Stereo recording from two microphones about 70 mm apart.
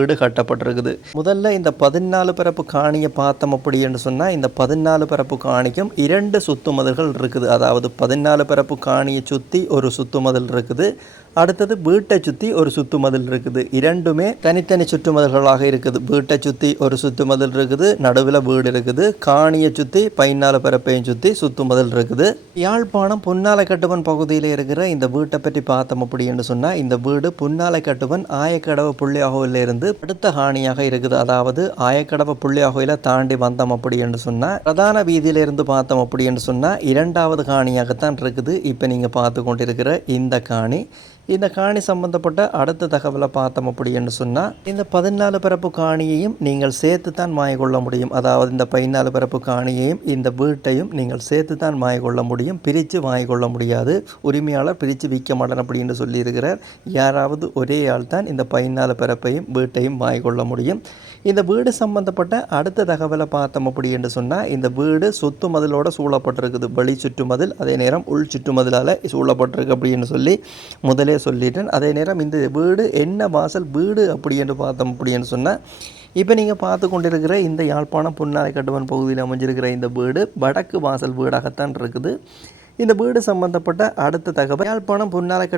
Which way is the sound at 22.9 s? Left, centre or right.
Right.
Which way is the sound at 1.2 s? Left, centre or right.
Right.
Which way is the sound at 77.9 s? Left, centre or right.
Right.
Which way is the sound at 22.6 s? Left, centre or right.
Right.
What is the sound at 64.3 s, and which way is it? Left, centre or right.
Speech, right.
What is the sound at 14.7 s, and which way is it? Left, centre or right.
A man's voice, right.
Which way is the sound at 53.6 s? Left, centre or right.
Right.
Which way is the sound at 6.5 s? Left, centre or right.
Right.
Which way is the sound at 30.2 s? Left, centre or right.
Right.